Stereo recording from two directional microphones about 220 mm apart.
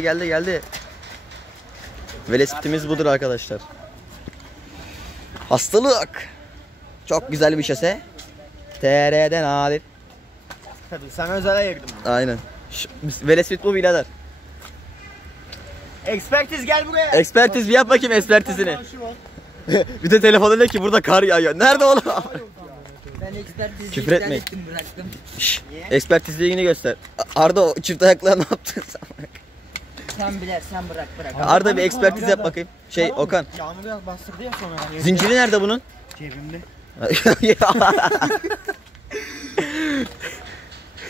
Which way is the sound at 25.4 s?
5° left (ahead or behind).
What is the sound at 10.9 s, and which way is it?
Speech, 15° left (ahead or behind).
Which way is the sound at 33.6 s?
20° left (ahead or behind).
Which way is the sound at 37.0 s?
5° left (ahead or behind).